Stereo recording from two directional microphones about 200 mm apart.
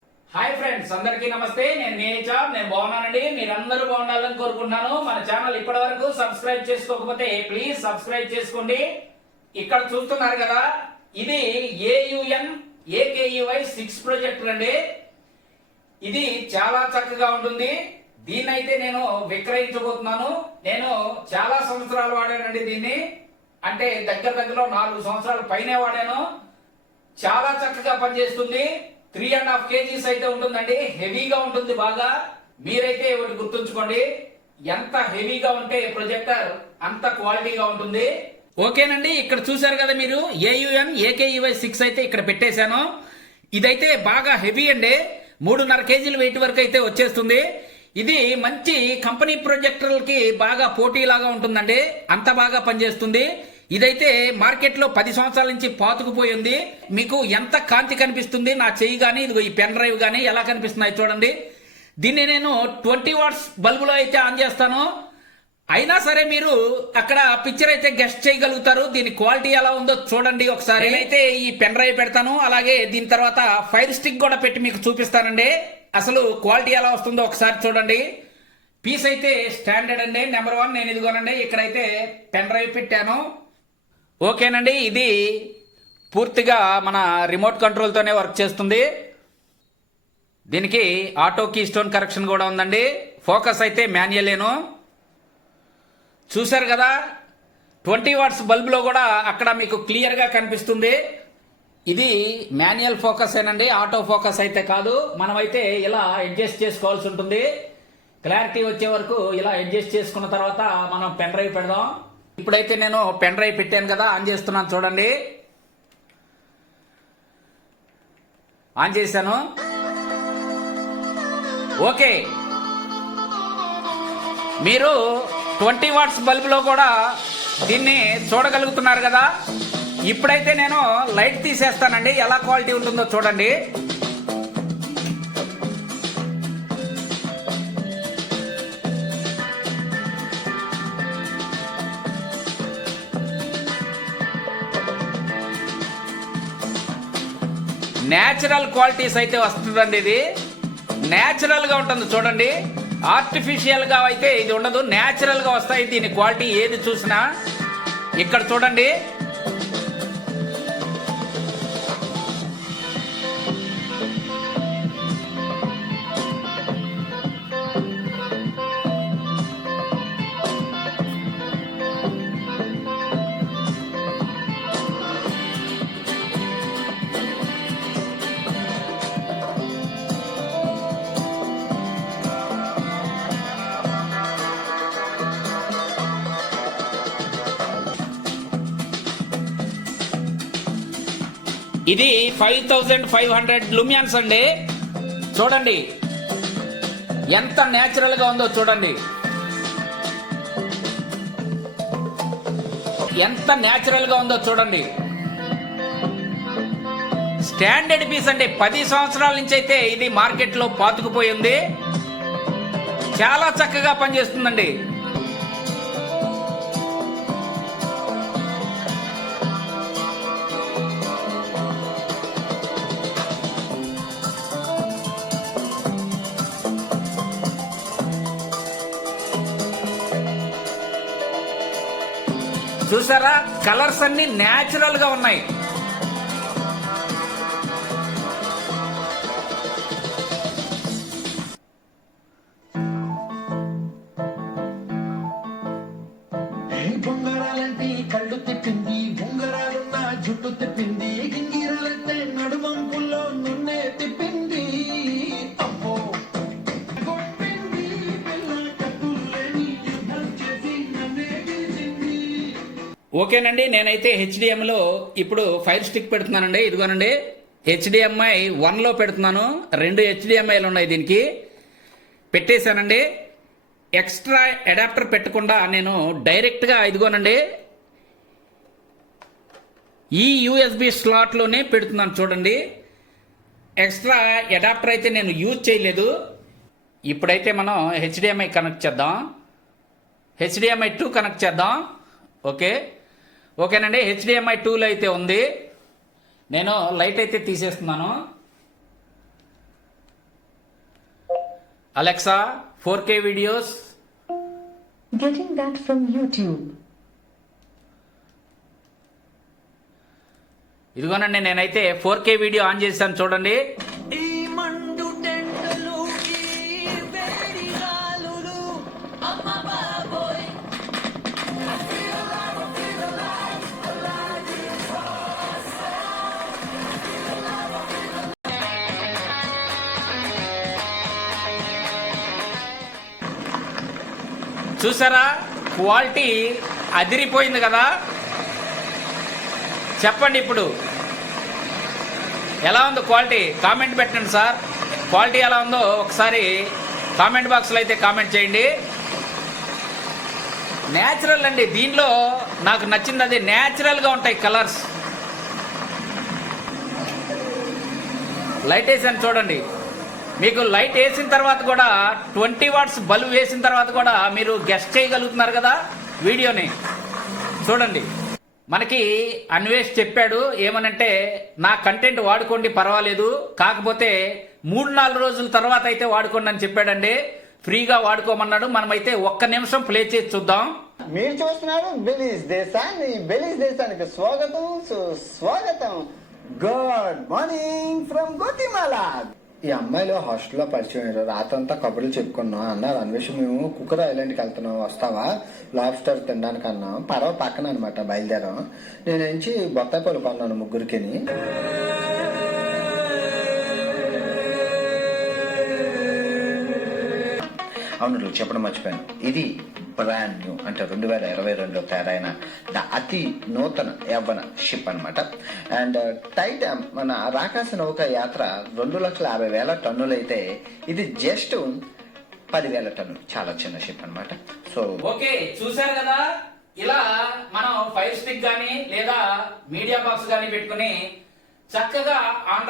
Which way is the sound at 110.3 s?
40° left (ahead or behind).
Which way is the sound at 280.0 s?
60° right (ahead or behind).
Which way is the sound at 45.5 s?
60° right (ahead or behind).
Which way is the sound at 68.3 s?
55° right (ahead or behind).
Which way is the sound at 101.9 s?
15° left (ahead or behind).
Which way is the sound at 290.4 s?
Centre (ahead or behind).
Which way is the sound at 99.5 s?
20° right (ahead or behind).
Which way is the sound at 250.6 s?
20° right (ahead or behind).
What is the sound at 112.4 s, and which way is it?
Speech, 20° left (ahead or behind).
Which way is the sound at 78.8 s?
60° right (ahead or behind).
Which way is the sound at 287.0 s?
5° left (ahead or behind).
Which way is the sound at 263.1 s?
40° right (ahead or behind).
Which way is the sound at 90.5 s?
5° right (ahead or behind).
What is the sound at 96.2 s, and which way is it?
A man's voice, centre (ahead or behind).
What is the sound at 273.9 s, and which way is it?
Speech, 50° right (ahead or behind).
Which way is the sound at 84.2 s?
5° right (ahead or behind).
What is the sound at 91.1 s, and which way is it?
A man's voice, centre (ahead or behind).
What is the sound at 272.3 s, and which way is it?
A man's voice, 55° right (ahead or behind).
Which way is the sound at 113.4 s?
10° right (ahead or behind).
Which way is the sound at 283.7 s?
50° right (ahead or behind).